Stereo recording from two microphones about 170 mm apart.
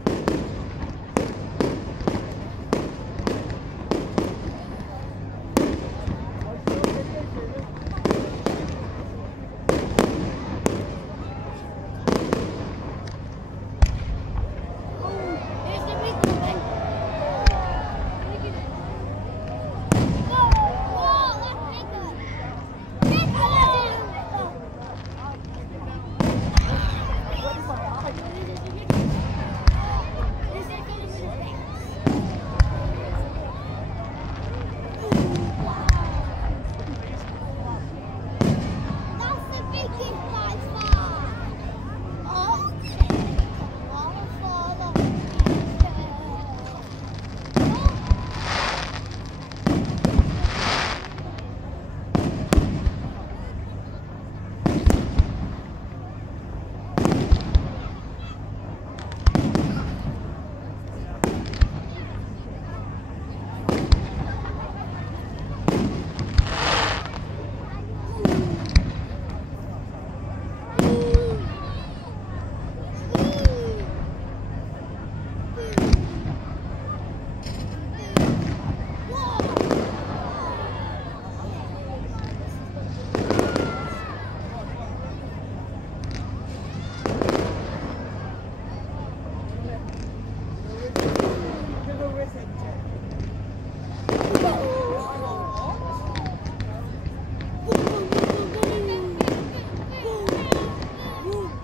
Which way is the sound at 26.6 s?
40° right (ahead or behind).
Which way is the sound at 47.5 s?
5° left (ahead or behind).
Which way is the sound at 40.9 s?
35° right (ahead or behind).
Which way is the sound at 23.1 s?
40° right (ahead or behind).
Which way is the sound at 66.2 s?
10° right (ahead or behind).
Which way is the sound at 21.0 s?
35° right (ahead or behind).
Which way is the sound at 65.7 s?
10° right (ahead or behind).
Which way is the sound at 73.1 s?
10° right (ahead or behind).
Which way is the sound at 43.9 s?
40° right (ahead or behind).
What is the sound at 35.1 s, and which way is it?
Fireworks, 5° left (ahead or behind).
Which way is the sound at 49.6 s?
Centre (ahead or behind).